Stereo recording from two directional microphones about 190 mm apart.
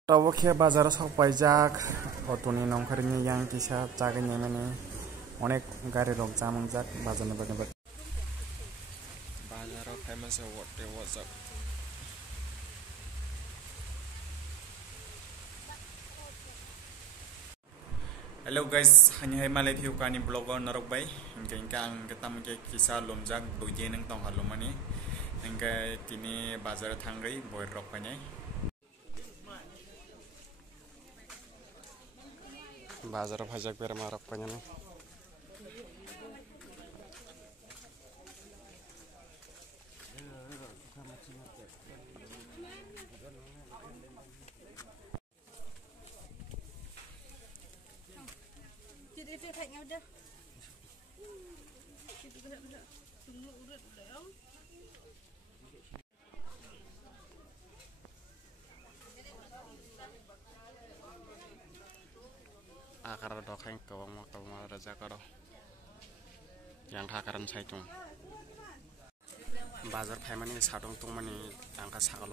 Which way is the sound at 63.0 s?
10° left (ahead or behind).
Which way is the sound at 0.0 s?
20° right (ahead or behind).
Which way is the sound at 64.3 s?
5° left (ahead or behind).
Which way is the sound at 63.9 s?
15° left (ahead or behind).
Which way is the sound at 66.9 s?
5° left (ahead or behind).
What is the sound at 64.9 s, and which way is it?
Speech, 5° left (ahead or behind).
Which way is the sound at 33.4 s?
10° right (ahead or behind).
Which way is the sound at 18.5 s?
5° left (ahead or behind).